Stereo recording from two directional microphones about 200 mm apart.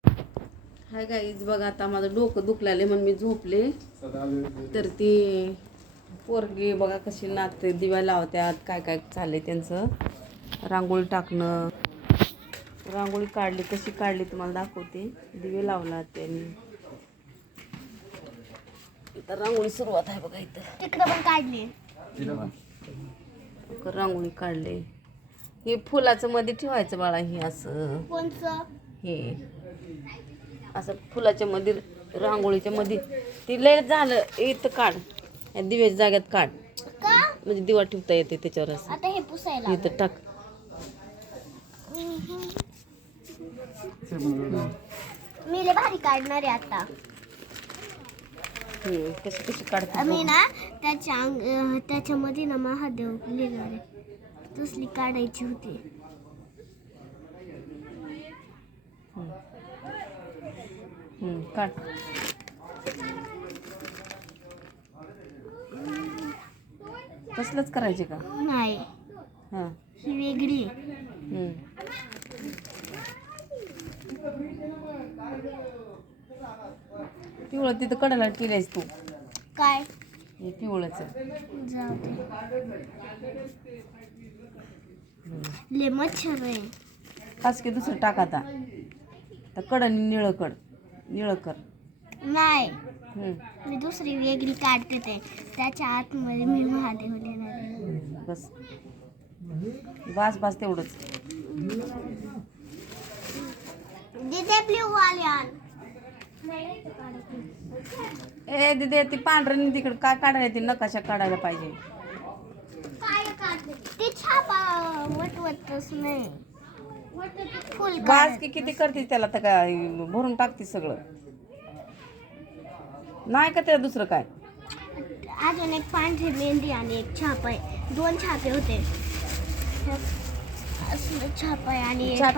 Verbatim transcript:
Hi guys, बघा आता माझं डोकं दुखलाले म्हणून मी झोपले. तर ती पोरगी बघा कशी नाचते, दिवा लावत्यात, काय काय चाललंय त्यांचं. रांगोळी टाकणं, रांगोळी काढली, कशी काढली तुम्हाला दाखवते. दिवे लावला त्यांनी. इथं रांगोळी सुरुवात आहे बघा. इथं तिकडे पण काढली, रांगोळी काढली. हे फुलाचं मध्ये ठेवायचं बाळा. हे असं कोणचं, हे असं फुलाच्या मध्ये, रांगोळीच्या मध्ये. ती लय झालं इथं काढ, या दिव्याच्या जाग्यात काढ, म्हणजे दिवा ठेवता येते त्याच्यावर. असं आता हे पुसायला इथं टाक. मी लय भारी काढणार आहे आता. हम्म कशी कशी काढते मी ना. त्याच्या त्याच्यामध्ये ना महादेव लिहिणार आहे, तसली काढायची होती. हम्म काढ. तसलंच करायचे का? नाही, हां ही वेगळी. हम्म पिवळं तिथं कडाला केलंयस तू काय? हे पिवळंच जाऊ दे. ले मच्छर आहे. खास की दुसरं टाक आता. तर कडन निळं कड, निळं कर. नाही, मी दुसरी वेगळी काढते ते. त्याच्या आतमध्ये मी महादेव लिहिणार आहे. बस बस बस तेवढंच. दिदे ब्ल्यू वाली आण. ए दिदे ती पांढरं तिकडे काय काढायला, ती नकाशा काढायला पाहिजे. काय काढते ती? छापा वटवतच नाही. फुल बास की किती करते त्याला, तर काय भरून टाकते सगळं. नाही का त्याला दुसरं काय? अजून एक पांढरी मेहंदी आणि एक छाप आहे. दोन छापे होते. असलं छाप आहे आणि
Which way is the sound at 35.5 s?
20° right (ahead or behind).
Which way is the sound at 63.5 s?
15° left (ahead or behind).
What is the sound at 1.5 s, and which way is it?
A woman's voice, 80° left.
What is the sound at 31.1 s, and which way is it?
Speech, centre (ahead or behind).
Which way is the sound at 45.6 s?
15° right (ahead or behind).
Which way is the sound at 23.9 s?
10° left (ahead or behind).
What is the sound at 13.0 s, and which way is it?
A woman's voice, 10° left (ahead or behind).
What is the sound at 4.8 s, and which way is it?
A woman's voice, 25° left (ahead or behind).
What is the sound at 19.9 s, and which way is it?
A woman's voice, 15° left (ahead or behind).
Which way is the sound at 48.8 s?
5° left (ahead or behind).